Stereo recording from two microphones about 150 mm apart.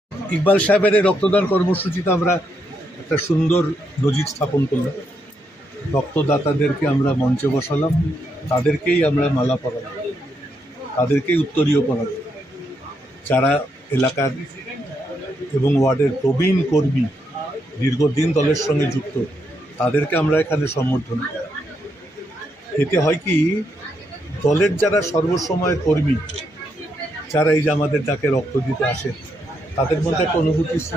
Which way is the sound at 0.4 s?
10° left (ahead or behind).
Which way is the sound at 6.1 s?
15° left (ahead or behind).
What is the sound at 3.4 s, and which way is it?
A man's voice, 15° left (ahead or behind).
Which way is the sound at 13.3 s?
15° left (ahead or behind).